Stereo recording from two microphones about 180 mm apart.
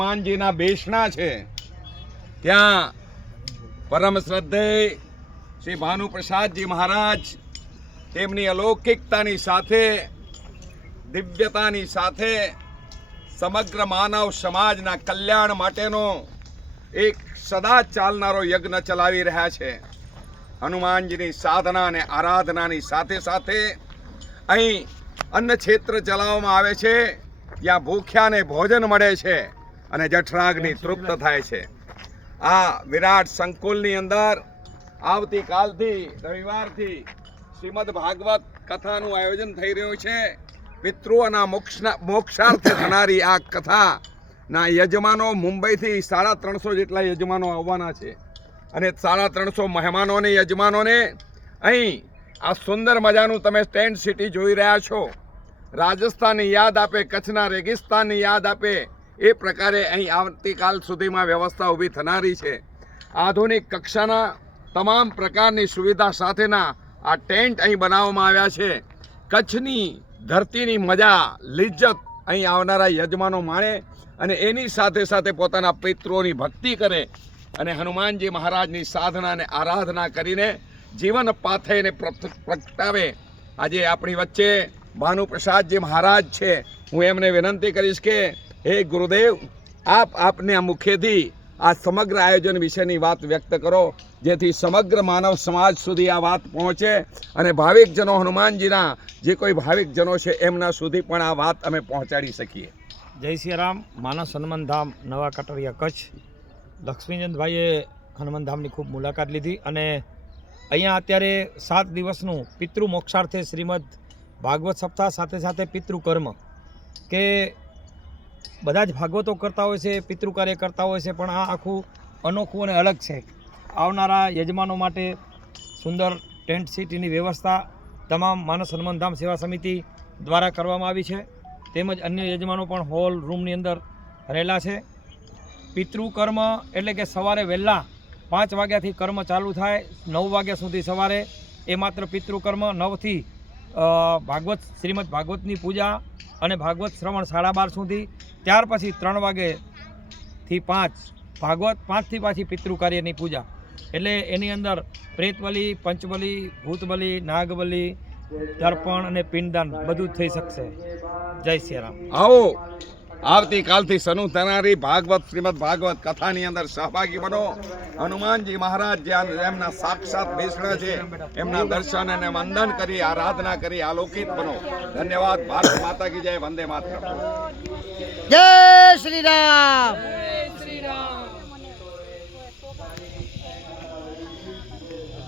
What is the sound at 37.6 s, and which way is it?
A man's voice, 30° right (ahead or behind).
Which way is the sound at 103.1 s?
15° right (ahead or behind).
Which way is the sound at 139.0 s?
5° right (ahead or behind).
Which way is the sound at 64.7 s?
25° right (ahead or behind).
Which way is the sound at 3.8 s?
Centre (ahead or behind).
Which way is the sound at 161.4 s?
10° right (ahead or behind).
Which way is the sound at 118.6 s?
20° right (ahead or behind).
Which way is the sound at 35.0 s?
Centre (ahead or behind).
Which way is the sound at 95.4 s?
35° left (ahead or behind).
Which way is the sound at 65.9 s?
5° right (ahead or behind).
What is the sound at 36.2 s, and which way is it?
Speech, 55° right (ahead or behind).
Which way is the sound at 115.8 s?
25° right (ahead or behind).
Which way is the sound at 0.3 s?
5° left (ahead or behind).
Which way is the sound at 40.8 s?
15° left (ahead or behind).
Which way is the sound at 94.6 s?
20° left (ahead or behind).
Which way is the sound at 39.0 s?
40° left (ahead or behind).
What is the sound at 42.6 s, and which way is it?
Speech, centre (ahead or behind).